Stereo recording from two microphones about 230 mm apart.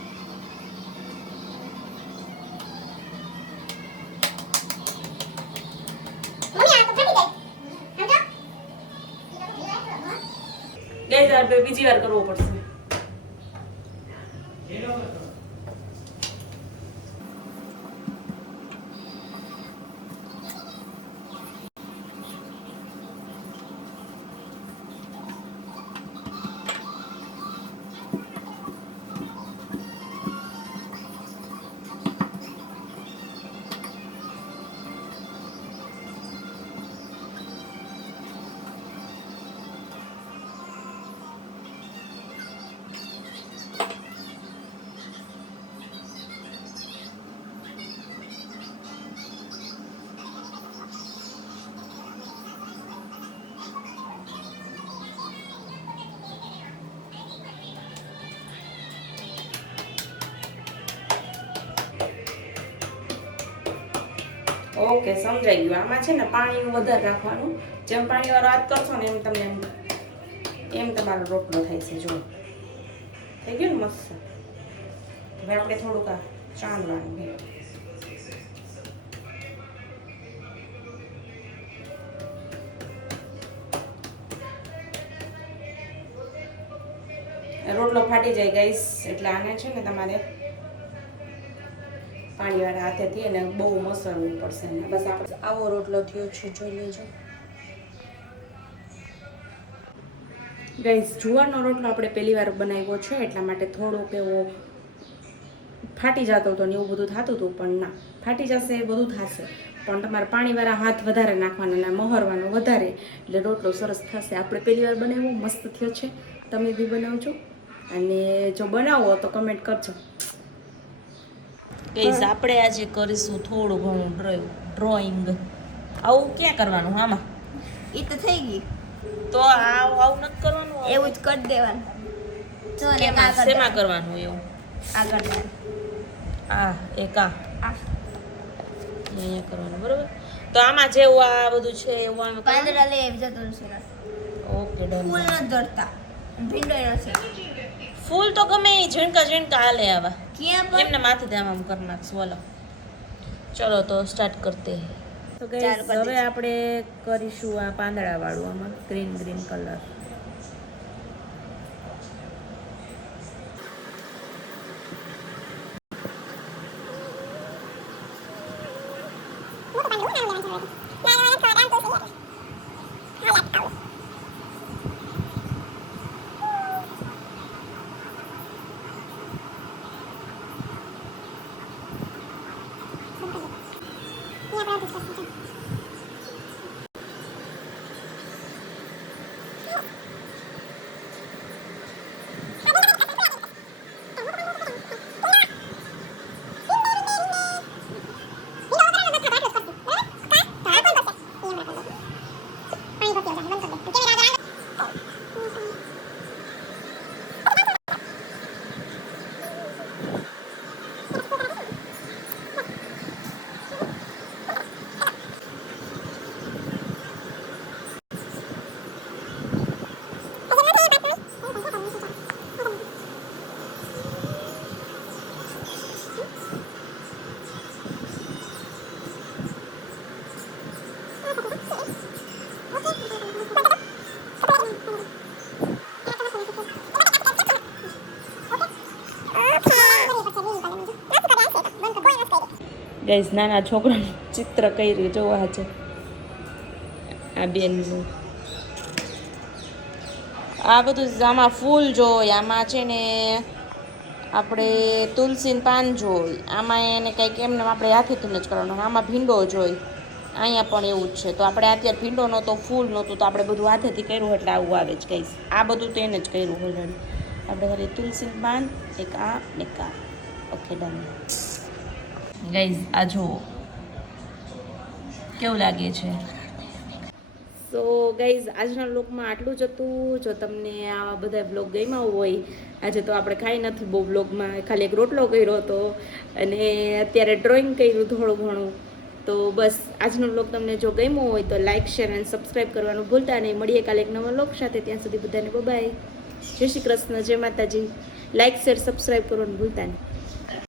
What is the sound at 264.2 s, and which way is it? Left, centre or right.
A woman's voice, right.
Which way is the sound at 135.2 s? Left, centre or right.
Right.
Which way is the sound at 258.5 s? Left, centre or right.
Centre.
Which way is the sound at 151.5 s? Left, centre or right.
Right.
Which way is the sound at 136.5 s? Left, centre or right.
Centre.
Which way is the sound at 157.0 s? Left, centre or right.
Right.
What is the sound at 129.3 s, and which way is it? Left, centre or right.
A woman's voice, centre.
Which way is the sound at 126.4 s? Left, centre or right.
Centre.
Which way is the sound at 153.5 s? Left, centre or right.
Right.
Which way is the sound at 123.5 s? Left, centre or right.
Right.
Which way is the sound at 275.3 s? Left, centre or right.
Centre.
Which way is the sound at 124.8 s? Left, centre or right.
Right.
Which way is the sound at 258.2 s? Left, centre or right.
Centre.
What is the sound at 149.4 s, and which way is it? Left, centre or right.
A woman's voice, right.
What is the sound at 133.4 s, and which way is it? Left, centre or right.
Speech, right.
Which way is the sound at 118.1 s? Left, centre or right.
Right.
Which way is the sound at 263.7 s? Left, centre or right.
Centre.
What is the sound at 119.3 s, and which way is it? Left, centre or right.
Speech, right.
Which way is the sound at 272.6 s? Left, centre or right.
Centre.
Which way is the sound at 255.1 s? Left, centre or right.
Centre.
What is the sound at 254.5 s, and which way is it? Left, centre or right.
A woman's voice, centre.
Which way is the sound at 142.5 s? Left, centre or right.
Right.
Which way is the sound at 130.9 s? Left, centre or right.
Right.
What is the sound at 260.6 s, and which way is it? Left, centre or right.
A woman's voice, centre.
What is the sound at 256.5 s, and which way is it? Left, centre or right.
A woman's voice, centre.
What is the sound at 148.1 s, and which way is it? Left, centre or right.
A woman's voice, right.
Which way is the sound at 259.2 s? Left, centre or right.
Centre.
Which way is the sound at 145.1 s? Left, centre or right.
Right.